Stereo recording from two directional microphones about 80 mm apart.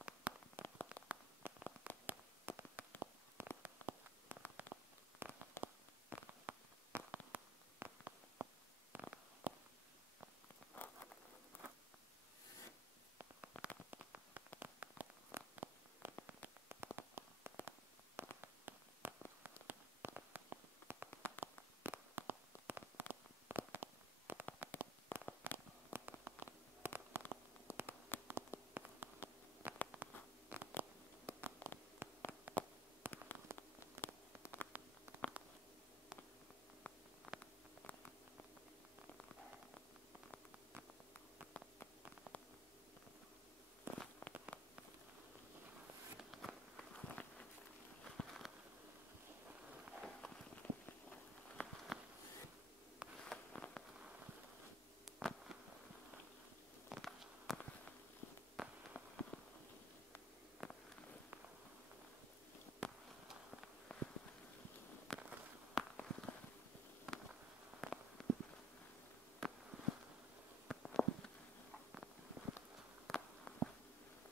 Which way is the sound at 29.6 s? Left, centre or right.
Right.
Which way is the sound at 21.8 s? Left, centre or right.
Right.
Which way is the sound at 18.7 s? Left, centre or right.
Right.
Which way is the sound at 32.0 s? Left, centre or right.
Right.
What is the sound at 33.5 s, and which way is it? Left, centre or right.
Static, left.